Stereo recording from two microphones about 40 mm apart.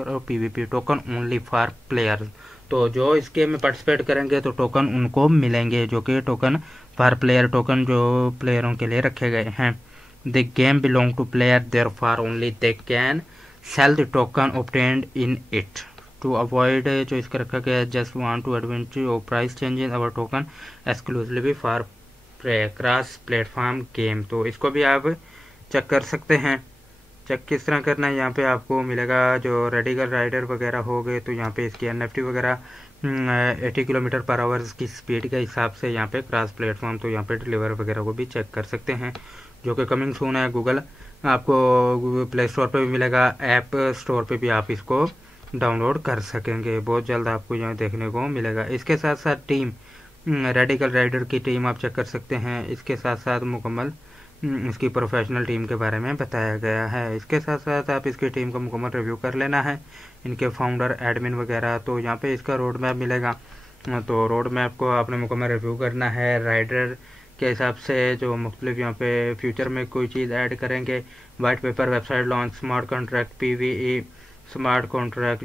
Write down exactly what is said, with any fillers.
PVP token only for players. तो जो इस गेम में पार्टिसिपेट करेंगे तो टोकन उनको मिलेंगे, जो कि टोकन फॉर प्लेयर टोकन जो प्लेयरों के लिए रखे गए हैं। The game belong to player there for only they can sell the token obtained in it to avoid, जो इसका रखा गया है जस्ट वांट टू एडवेंचर और price changes our token exclusively for cross platform game. तो इसको भी आप चेक कर सकते हैं। चेक किस तरह करना है, यहाँ पे आपको मिलेगा जो रेडिकल राइडर वगैरह हो गए, तो यहाँ पे इसकी एनएफटी वगैरह अस्सी किलोमीटर पर आवर की स्पीड के हिसाब से यहाँ पे क्रॉस प्लेटफॉर्म, तो यहाँ पे डिलीवर वगैरह को भी चेक कर सकते हैं, जो कि कमिंग सून है। गूगल आपको प्ले स्टोर पे भी मिलेगा, ऐप स्टोर पे भी आप इसको डाउनलोड कर सकेंगे, बहुत जल्द आपको यहाँ देखने को मिलेगा। इसके साथ साथ टीम रेडिकल राइडर की टीम आप चेक कर सकते हैं। इसके साथ साथ मुकम्मल इसकी प्रोफेशनल टीम के बारे में बताया गया है। इसके साथ साथ आप इसकी टीम का मुकम्मल रिव्यू कर लेना है, इनके फाउंडर एडमिन वगैरह। तो यहाँ पे इसका रोड मैप मिलेगा, तो रोड मैप को आपने मुकम्मल रिव्यू करना है राइडर के हिसाब से। जो मुख्तलिफ यहाँ पे फ्यूचर में कोई चीज़ ऐड करेंगे, white paper, website launch, smart contract, P V E, smart contract,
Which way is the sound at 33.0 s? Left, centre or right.
Centre.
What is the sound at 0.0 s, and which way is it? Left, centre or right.
Speech, centre.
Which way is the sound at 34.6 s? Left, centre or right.
Centre.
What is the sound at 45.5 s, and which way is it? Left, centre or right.
Speech, right.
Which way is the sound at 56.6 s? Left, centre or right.
Centre.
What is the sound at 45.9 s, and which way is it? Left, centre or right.
Speech, centre.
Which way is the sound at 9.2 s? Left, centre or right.
Centre.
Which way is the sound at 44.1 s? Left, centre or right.
Centre.